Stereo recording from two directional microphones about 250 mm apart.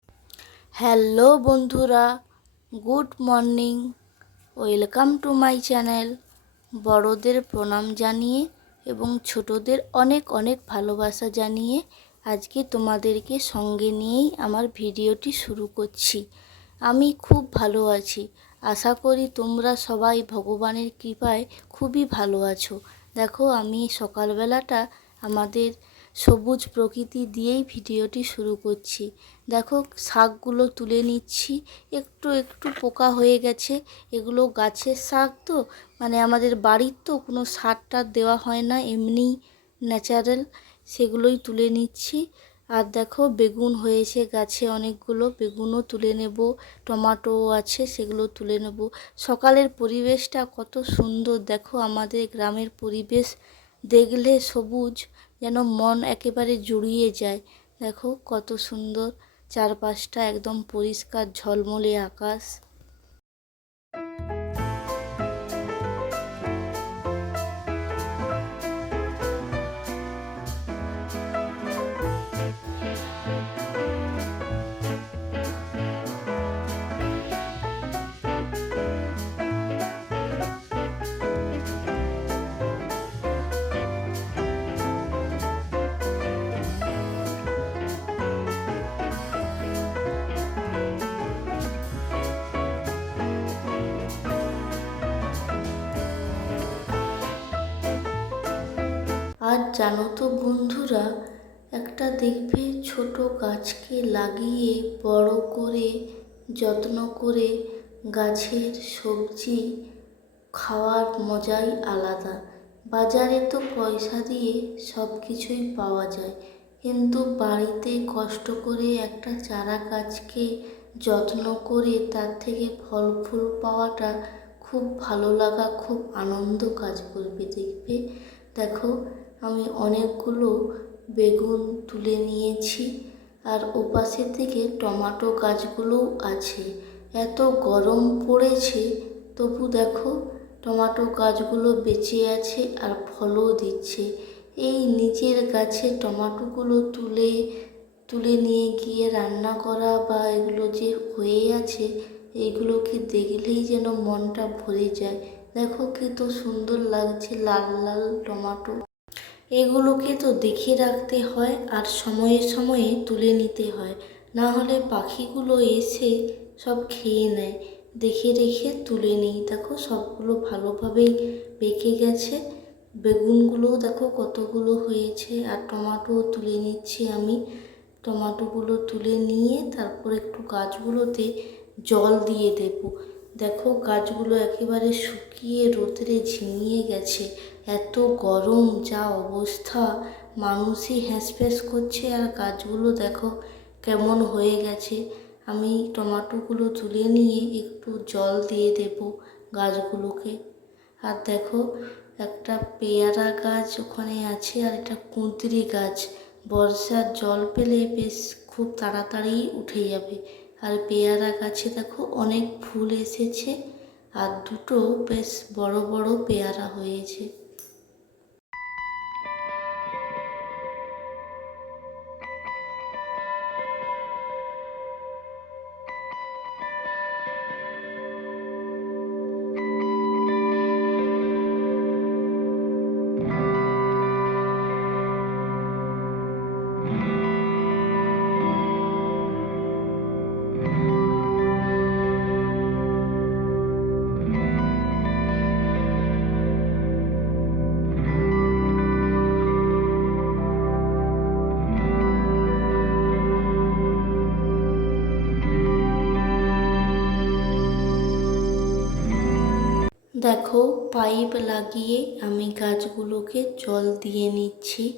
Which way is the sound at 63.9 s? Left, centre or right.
Centre.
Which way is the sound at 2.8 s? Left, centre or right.
Left.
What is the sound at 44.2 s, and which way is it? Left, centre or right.
Speech, left.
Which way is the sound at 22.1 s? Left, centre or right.
Left.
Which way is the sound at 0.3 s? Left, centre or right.
Left.